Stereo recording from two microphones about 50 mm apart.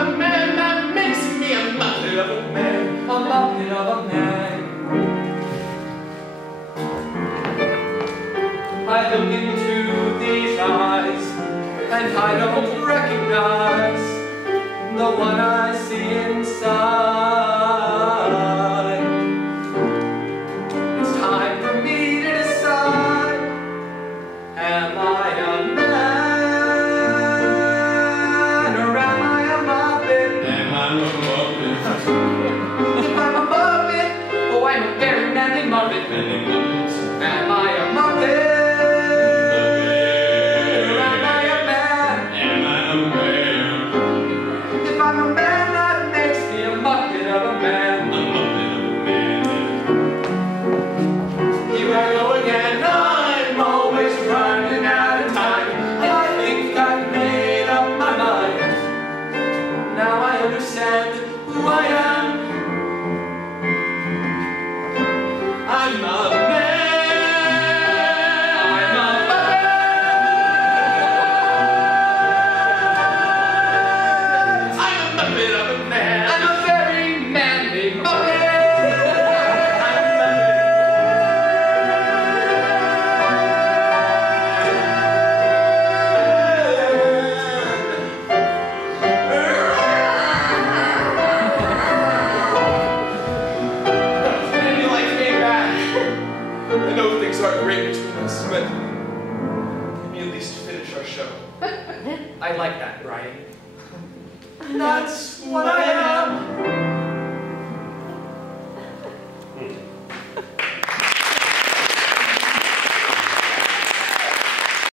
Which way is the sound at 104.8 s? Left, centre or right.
Centre.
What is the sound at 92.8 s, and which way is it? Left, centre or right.
Music, left.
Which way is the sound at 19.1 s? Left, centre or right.
Centre.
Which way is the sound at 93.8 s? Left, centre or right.
Left.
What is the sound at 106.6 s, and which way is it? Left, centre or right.
Music, centre.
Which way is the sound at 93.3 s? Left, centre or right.
Centre.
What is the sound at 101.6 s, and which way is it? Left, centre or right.
Chuckle, left.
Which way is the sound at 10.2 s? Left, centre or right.
Centre.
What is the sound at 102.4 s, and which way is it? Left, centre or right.
A man's voice, centre.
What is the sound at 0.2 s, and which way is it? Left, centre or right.
Music, right.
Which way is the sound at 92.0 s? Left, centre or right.
Centre.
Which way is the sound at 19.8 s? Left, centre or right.
Centre.